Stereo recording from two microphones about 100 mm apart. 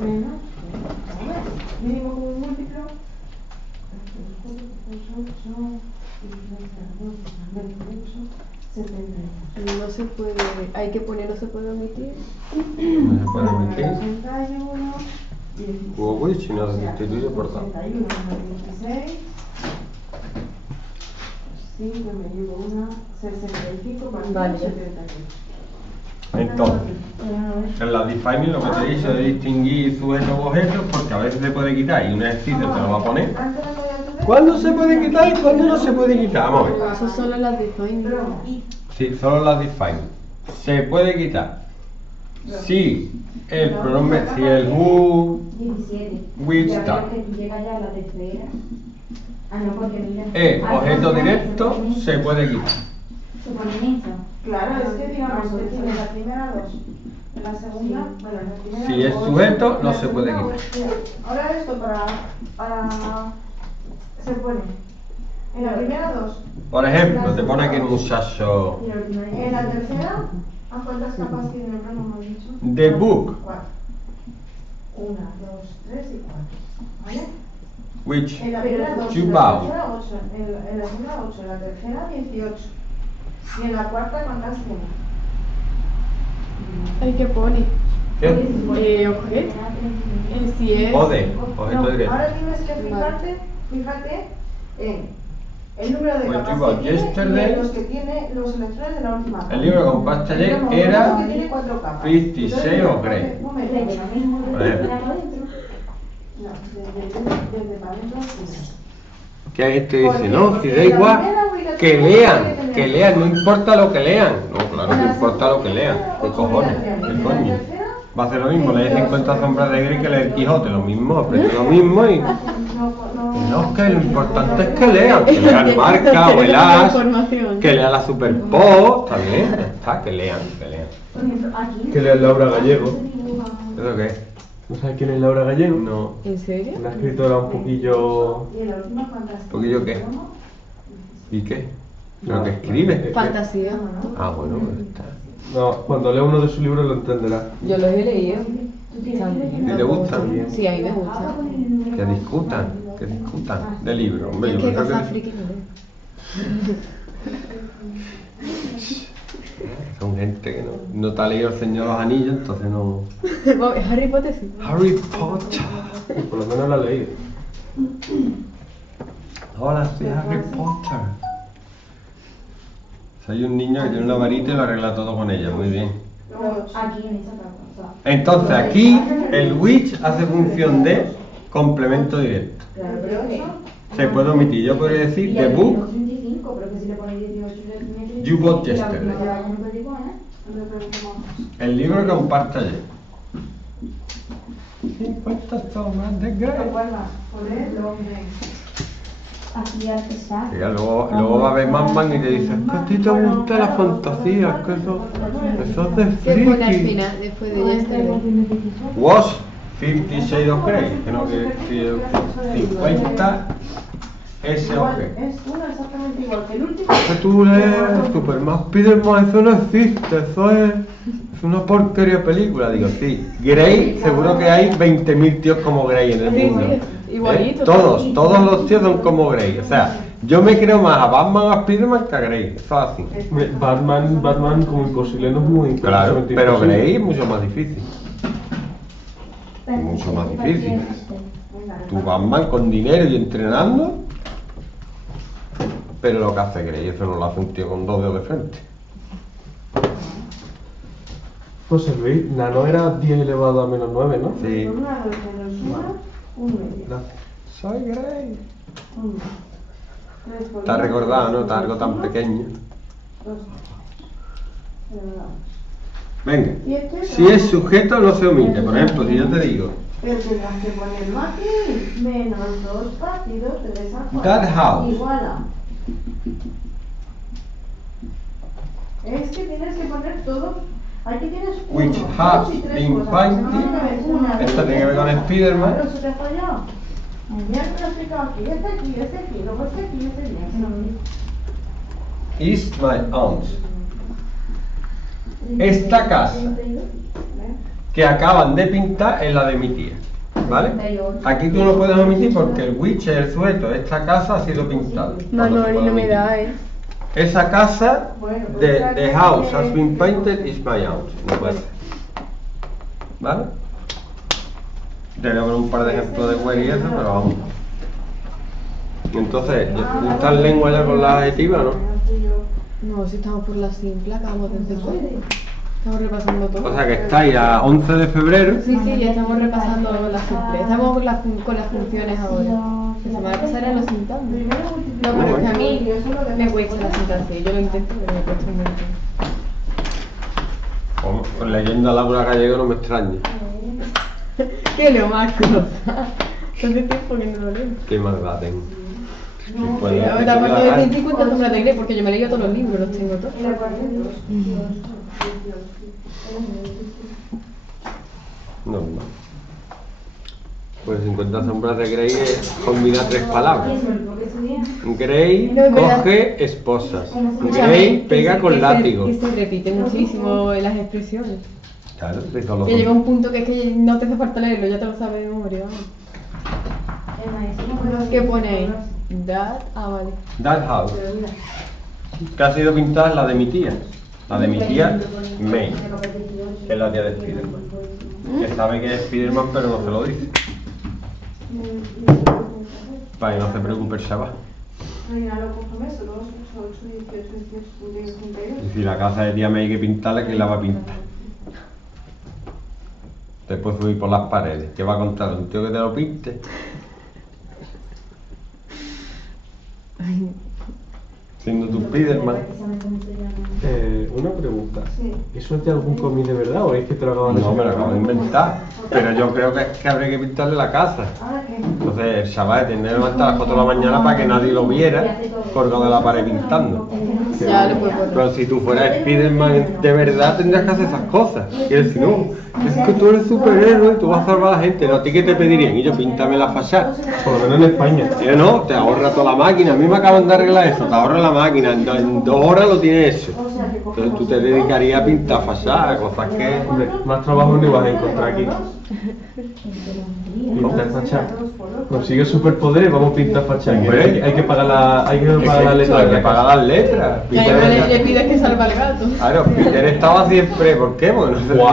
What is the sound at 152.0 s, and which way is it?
Speech, 15° right (ahead or behind).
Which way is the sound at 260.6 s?
15° right (ahead or behind).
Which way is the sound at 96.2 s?
5° left (ahead or behind).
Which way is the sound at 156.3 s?
15° right (ahead or behind).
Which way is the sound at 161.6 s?
15° right (ahead or behind).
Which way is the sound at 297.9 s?
10° right (ahead or behind).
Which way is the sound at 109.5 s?
15° right (ahead or behind).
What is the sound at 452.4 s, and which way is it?
Speech, 10° left (ahead or behind).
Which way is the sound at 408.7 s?
25° right (ahead or behind).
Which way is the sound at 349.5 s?
20° right (ahead or behind).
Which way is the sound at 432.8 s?
15° right (ahead or behind).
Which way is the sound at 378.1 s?
45° left (ahead or behind).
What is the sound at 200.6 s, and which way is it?
A man's voice, 15° right (ahead or behind).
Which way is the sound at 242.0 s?
20° right (ahead or behind).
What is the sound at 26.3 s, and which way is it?
Speech, 10° right (ahead or behind).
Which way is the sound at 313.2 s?
15° right (ahead or behind).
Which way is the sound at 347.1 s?
45° left (ahead or behind).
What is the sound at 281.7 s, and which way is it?
A man's voice, centre (ahead or behind).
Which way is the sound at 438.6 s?
10° right (ahead or behind).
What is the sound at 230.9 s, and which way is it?
A man's voice, 15° right (ahead or behind).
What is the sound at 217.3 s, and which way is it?
A man's voice, 15° right (ahead or behind).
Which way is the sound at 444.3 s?
15° right (ahead or behind).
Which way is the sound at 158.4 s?
25° right (ahead or behind).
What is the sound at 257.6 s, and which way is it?
A man's voice, 10° right (ahead or behind).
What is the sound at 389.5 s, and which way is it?
A man's voice, 10° right (ahead or behind).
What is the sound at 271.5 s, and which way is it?
Speech, centre (ahead or behind).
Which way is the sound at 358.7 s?
15° right (ahead or behind).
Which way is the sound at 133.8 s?
15° right (ahead or behind).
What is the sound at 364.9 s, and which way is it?
A man's voice, 15° right (ahead or behind).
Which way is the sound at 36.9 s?
10° left (ahead or behind).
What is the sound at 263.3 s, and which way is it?
Speech, 25° left (ahead or behind).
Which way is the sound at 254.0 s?
5° left (ahead or behind).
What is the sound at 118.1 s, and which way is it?
A man's voice, 10° right (ahead or behind).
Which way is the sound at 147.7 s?
30° left (ahead or behind).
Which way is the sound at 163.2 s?
40° left (ahead or behind).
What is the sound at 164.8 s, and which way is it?
Speech, 15° right (ahead or behind).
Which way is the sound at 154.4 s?
30° right (ahead or behind).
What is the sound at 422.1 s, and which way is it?
A man's voice, 15° right (ahead or behind).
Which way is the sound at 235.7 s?
15° right (ahead or behind).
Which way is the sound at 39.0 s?
10° right (ahead or behind).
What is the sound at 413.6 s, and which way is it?
Speech, centre (ahead or behind).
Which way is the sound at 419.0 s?
10° right (ahead or behind).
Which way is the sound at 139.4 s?
15° right (ahead or behind).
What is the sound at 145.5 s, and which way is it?
A man's voice, 5° left (ahead or behind).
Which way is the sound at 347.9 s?
10° right (ahead or behind).